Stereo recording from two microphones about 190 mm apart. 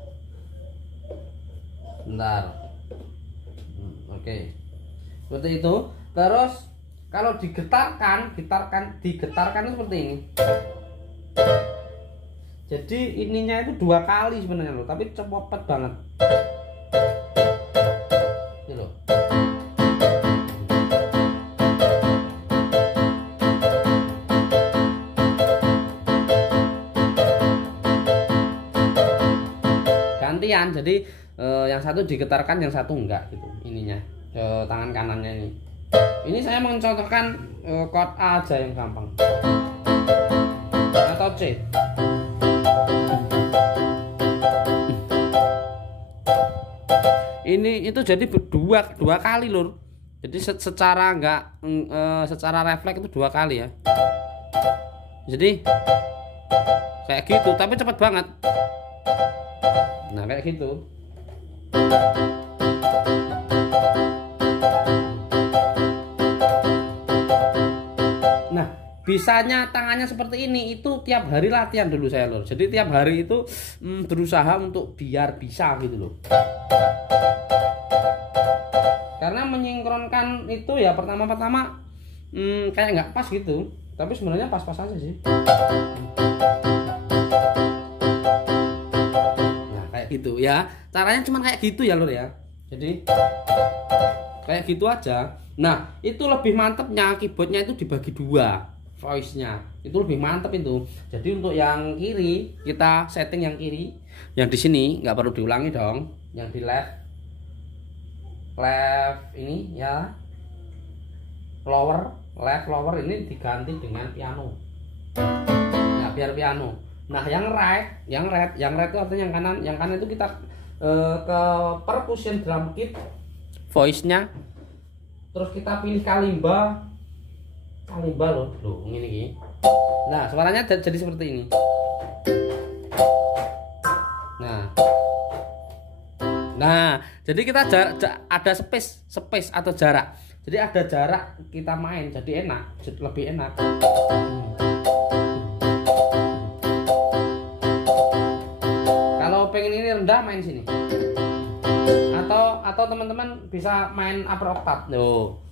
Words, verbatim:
Bentar. Hmm, Oke. Okay. Seperti itu. Terus kalau digetarkan, getarkan, digetarkan seperti ini. Jadi ininya itu dua kali sebenarnya loh, tapi cepet banget. Ini loh. Gantian, jadi eh, yang satu digetarkan, yang satu enggak gitu. Ininya, eh, tangan kanannya ini. Ini saya mencontohkan eh, chord A aja yang gampang. Atau C. Ini itu jadi berdua dua kali lur. Jadi secara enggak eh, secara refleks itu dua kali ya. Jadi kayak gitu, tapi cepet banget. Nah kayak gitu. Nah bisanya tangannya seperti ini itu tiap hari latihan dulu saya lur. Jadi tiap hari itu mm, berusaha untuk biar bisa gitu loh. Karena menyinkronkan itu ya pertama-pertama mm, kayak nggak pas gitu. Tapi sebenarnya pas-pas aja sih. Gitu ya, caranya cuma kayak gitu ya lur ya. Jadi kayak gitu aja. Nah itu lebih mantepnya keyboardnya itu dibagi dua voice nya, itu lebih mantep itu. Jadi untuk yang kiri kita setting yang kiri, yang di sini nggak perlu diulangi dong. Yang di left left ini ya, lower left lower ini diganti dengan piano. Nah biar piano. Nah yang right, yang right, yang right itu artinya yang kanan, yang kanan itu kita uh, ke percussion drum kit, voice-nya, terus kita pilih kalimba, kalimba loh, loh ini nih. Nah suaranya jadi seperti ini. Nah, nah jadi kita jarak, ada space, space atau jarak. Jadi ada jarak kita main, jadi enak, jadi lebih enak. Pengen ini rendah main sini, atau atau teman-teman bisa main upper octave. Loh.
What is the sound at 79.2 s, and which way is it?
A woman's voice, 50° left (ahead or behind).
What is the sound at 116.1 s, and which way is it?
Speech, 55° left (ahead or behind).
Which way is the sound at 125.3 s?
30° left (ahead or behind).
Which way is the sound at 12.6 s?
55° left (ahead or behind).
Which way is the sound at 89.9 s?
60° left (ahead or behind).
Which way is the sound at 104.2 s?
60° left (ahead or behind).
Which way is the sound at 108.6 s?
45° left (ahead or behind).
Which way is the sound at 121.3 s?
25° left (ahead or behind).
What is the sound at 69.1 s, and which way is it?
A woman's voice, 60° left (ahead or behind).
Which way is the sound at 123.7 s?
60° left (ahead or behind).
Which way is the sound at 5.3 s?
60° left (ahead or behind).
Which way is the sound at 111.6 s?
40° left (ahead or behind).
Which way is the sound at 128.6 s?
30° left (ahead or behind).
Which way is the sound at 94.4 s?
60° left (ahead or behind).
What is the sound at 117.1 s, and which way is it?
Speech, 35° left (ahead or behind).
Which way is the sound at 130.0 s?
50° left (ahead or behind).